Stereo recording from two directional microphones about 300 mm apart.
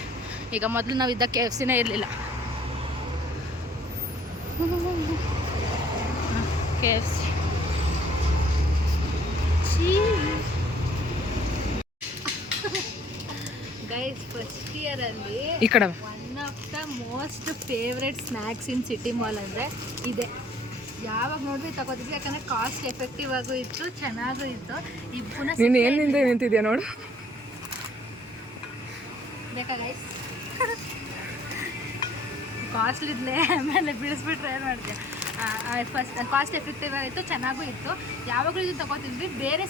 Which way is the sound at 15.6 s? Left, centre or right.
Centre.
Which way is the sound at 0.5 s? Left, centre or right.
Centre.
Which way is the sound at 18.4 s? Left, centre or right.
Centre.